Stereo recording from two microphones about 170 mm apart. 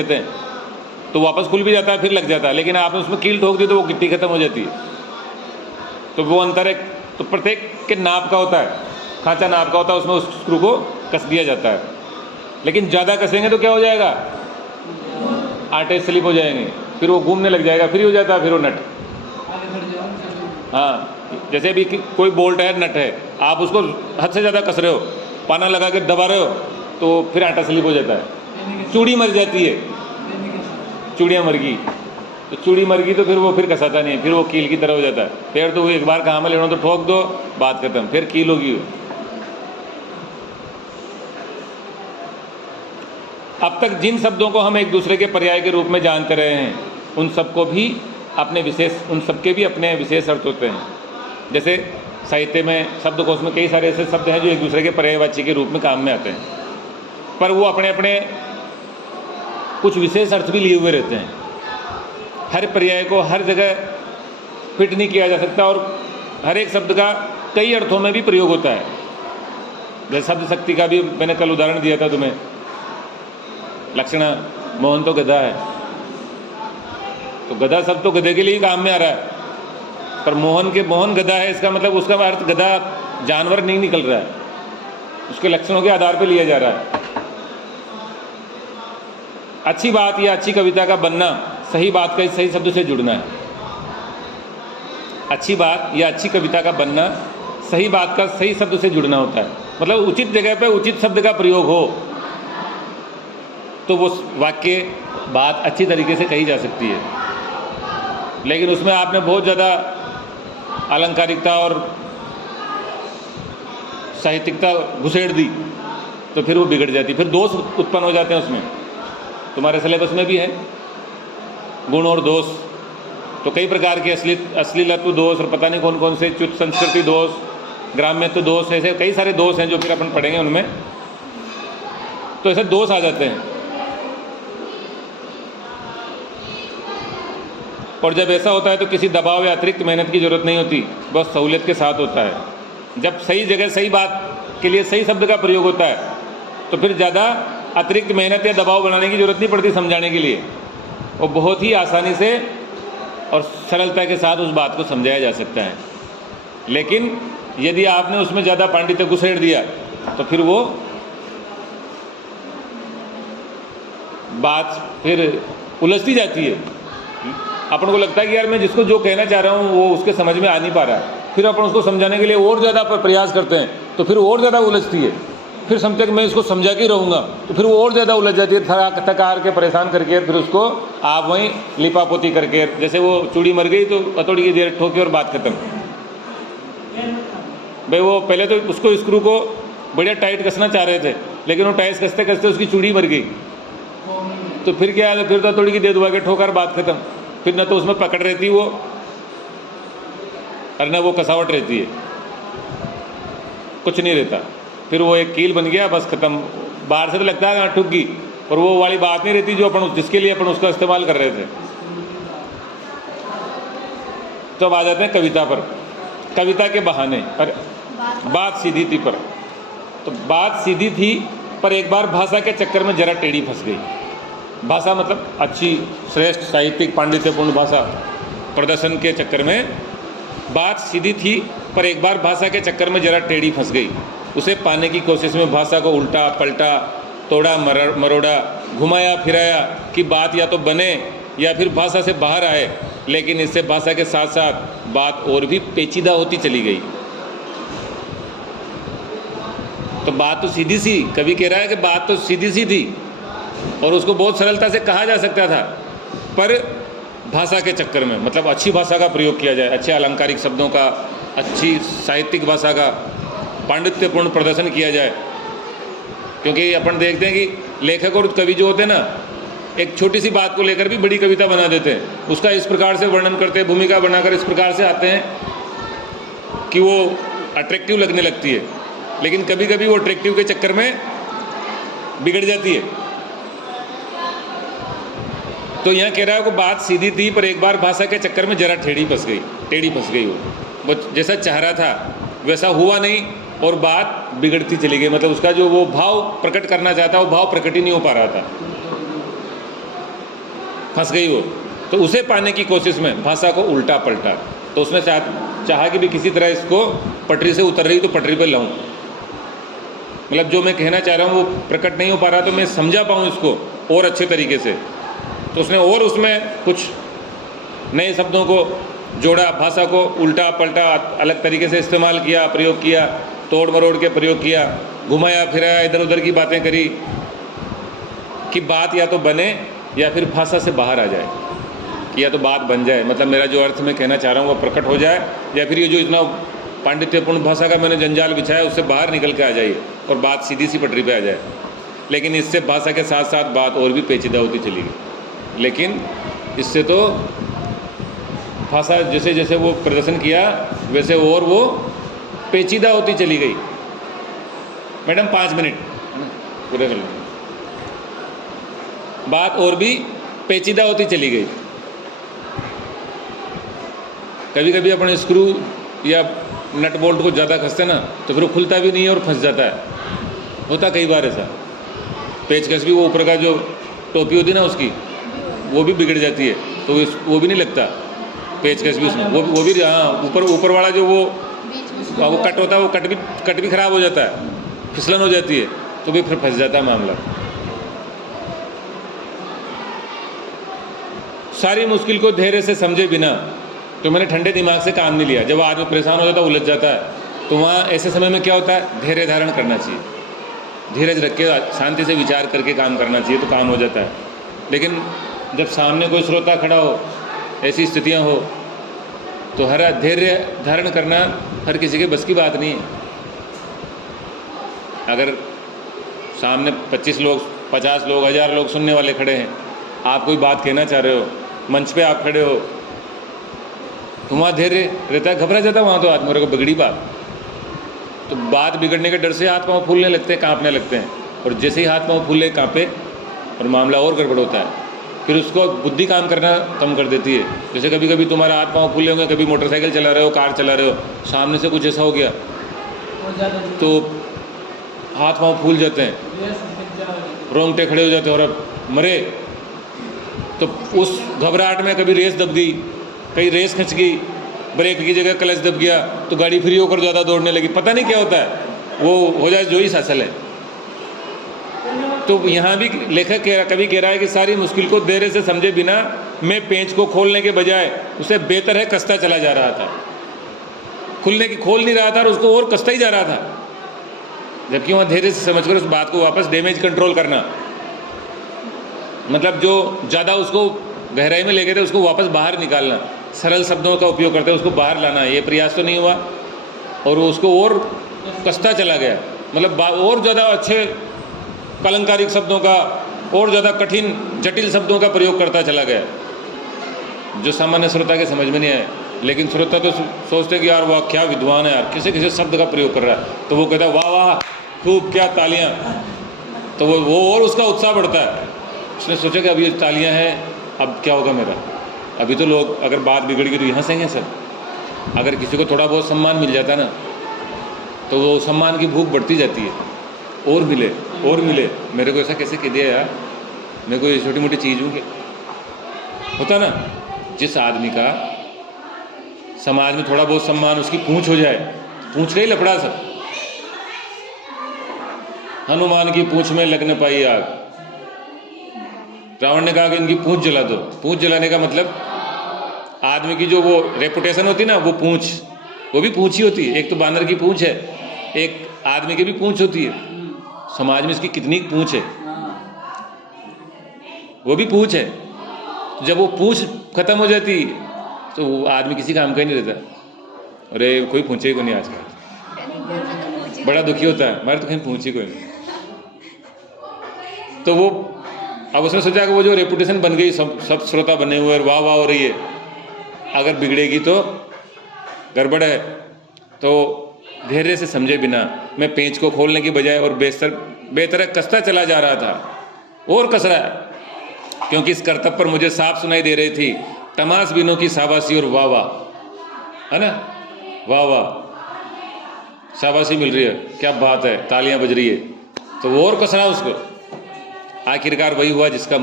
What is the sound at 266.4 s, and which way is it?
A man's voice, 55° right (ahead or behind).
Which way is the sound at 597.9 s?
55° right (ahead or behind).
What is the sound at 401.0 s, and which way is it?
A man's voice, 55° right (ahead or behind).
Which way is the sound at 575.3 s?
55° right (ahead or behind).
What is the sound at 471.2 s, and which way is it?
A man's voice, 55° right (ahead or behind).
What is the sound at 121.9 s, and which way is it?
A man's voice, 45° right (ahead or behind).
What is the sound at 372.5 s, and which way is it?
A man's voice, 55° right (ahead or behind).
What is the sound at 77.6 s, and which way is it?
A man's voice, 45° right (ahead or behind).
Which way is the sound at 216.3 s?
45° right (ahead or behind).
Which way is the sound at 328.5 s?
55° right (ahead or behind).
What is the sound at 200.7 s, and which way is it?
A man's voice, 45° right (ahead or behind).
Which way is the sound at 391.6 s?
50° right (ahead or behind).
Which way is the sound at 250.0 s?
50° right (ahead or behind).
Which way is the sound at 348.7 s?
50° right (ahead or behind).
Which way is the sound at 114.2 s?
50° right (ahead or behind).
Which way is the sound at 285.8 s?
50° right (ahead or behind).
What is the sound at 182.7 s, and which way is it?
A man's voice, 50° right (ahead or behind).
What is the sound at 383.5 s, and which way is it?
A man's voice, 60° right (ahead or behind).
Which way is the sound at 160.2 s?
40° right (ahead or behind).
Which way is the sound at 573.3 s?
55° right (ahead or behind).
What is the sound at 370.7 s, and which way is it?
A man's voice, 50° right (ahead or behind).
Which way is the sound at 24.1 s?
55° right (ahead or behind).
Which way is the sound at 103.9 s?
50° right (ahead or behind).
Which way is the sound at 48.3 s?
35° right (ahead or behind).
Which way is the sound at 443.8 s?
50° right (ahead or behind).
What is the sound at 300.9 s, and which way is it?
A man's voice, 55° right (ahead or behind).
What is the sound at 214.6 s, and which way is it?
A man's voice, 45° right (ahead or behind).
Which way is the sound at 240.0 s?
45° right (ahead or behind).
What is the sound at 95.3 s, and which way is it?
A man's voice, 45° right (ahead or behind).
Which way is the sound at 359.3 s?
50° right (ahead or behind).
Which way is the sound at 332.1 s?
50° right (ahead or behind).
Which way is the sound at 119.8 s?
45° right (ahead or behind).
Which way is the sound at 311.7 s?
60° right (ahead or behind).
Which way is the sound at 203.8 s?
45° right (ahead or behind).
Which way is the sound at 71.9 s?
45° right (ahead or behind).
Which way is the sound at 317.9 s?
50° right (ahead or behind).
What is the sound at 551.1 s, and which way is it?
A man's voice, 50° right (ahead or behind).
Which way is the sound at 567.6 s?
55° right (ahead or behind).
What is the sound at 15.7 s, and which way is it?
A man's voice, 40° right (ahead or behind).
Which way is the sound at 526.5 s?
55° right (ahead or behind).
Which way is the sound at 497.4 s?
50° right (ahead or behind).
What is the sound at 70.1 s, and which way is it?
A man's voice, 45° right (ahead or behind).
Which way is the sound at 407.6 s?
55° right (ahead or behind).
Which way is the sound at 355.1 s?
55° right (ahead or behind).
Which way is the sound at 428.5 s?
50° right (ahead or behind).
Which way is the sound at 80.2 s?
45° right (ahead or behind).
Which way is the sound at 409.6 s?
55° right (ahead or behind).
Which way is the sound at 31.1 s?
45° right (ahead or behind).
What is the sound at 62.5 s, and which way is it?
A man's voice, 50° right (ahead or behind).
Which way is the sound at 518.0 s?
50° right (ahead or behind).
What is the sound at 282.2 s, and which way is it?
A man's voice, 55° right (ahead or behind).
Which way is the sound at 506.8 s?
50° right (ahead or behind).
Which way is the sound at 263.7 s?
55° right (ahead or behind).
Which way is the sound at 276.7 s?
60° right (ahead or behind).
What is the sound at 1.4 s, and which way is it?
A man's voice, 45° right (ahead or behind).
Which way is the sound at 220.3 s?
45° right (ahead or behind).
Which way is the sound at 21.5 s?
45° right (ahead or behind).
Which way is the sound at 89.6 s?
45° right (ahead or behind).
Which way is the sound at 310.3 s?
55° right (ahead or behind).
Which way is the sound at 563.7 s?
55° right (ahead or behind).